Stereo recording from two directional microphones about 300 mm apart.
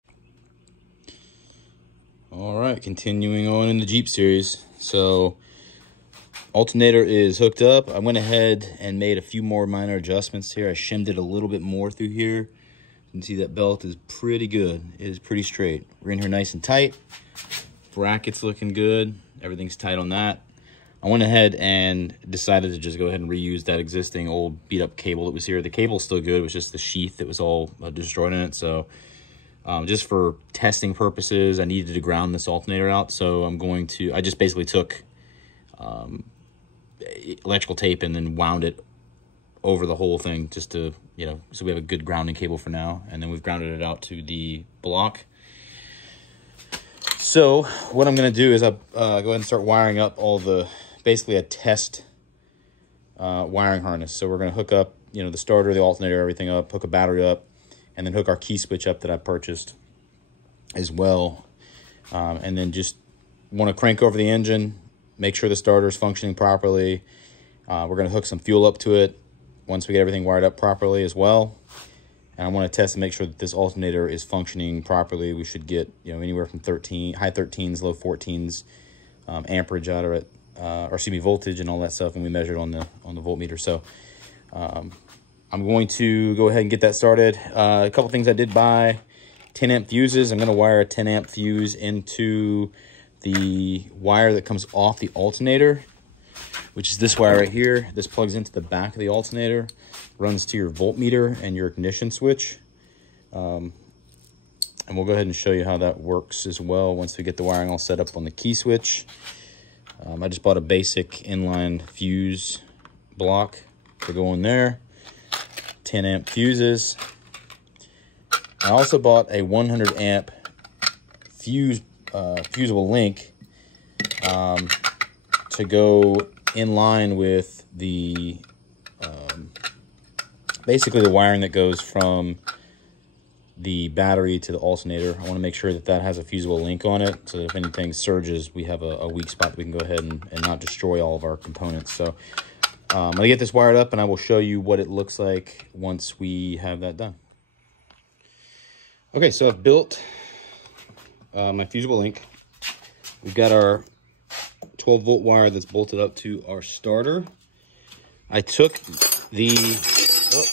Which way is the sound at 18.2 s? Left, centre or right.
Centre.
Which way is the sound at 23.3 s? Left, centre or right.
Centre.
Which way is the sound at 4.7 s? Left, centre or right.
Centre.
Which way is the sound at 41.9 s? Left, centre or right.
Centre.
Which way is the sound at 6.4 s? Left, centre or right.
Centre.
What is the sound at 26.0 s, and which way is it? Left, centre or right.
Speech, centre.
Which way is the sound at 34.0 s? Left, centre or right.
Left.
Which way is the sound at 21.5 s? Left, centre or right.
Centre.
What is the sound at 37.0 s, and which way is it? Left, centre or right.
Speech, centre.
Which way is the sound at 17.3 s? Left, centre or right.
Centre.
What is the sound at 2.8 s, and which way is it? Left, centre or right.
Speech, centre.